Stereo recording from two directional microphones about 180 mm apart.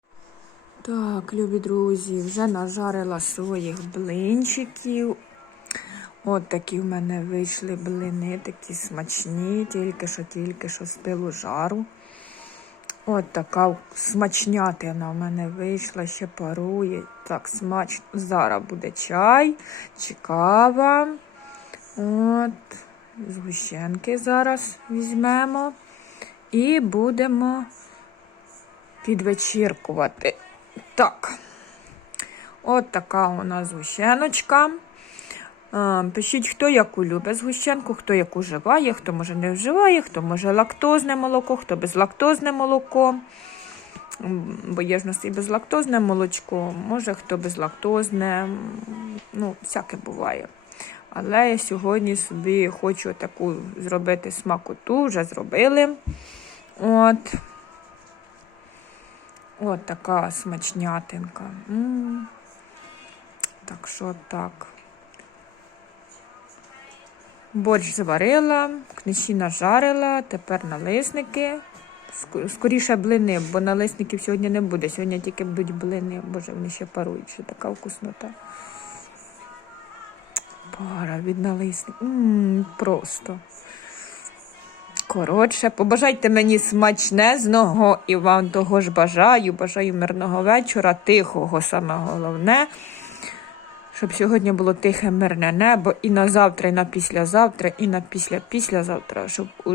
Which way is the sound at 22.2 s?
15° left (ahead or behind).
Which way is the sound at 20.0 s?
20° left (ahead or behind).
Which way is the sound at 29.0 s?
20° left (ahead or behind).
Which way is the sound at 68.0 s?
20° left (ahead or behind).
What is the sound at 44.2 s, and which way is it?
Speech, 10° left (ahead or behind).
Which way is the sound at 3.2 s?
Centre (ahead or behind).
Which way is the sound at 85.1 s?
20° left (ahead or behind).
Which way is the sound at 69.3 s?
15° left (ahead or behind).